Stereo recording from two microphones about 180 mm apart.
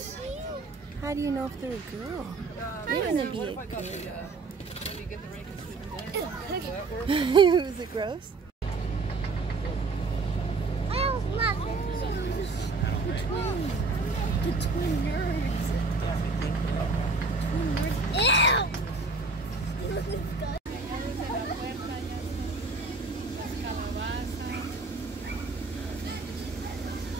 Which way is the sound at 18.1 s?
75° left (ahead or behind).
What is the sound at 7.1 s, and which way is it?
A woman's voice, 25° right (ahead or behind).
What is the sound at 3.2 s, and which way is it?
A woman's voice, 30° right (ahead or behind).